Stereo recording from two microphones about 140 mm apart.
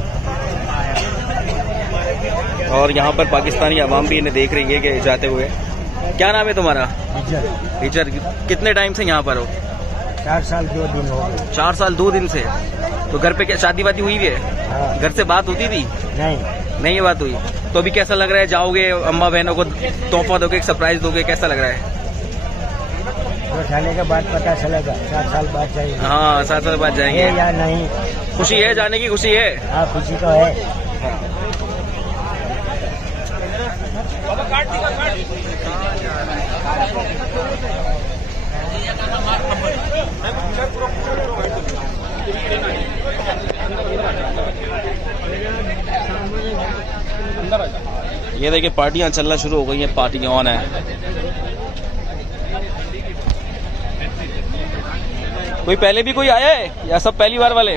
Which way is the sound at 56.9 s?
15° left (ahead or behind).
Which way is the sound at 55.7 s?
Centre (ahead or behind).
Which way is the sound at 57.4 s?
5° left (ahead or behind).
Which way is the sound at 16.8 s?
10° left (ahead or behind).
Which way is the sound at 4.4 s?
15° left (ahead or behind).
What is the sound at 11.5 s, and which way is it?
Speech, 10° left (ahead or behind).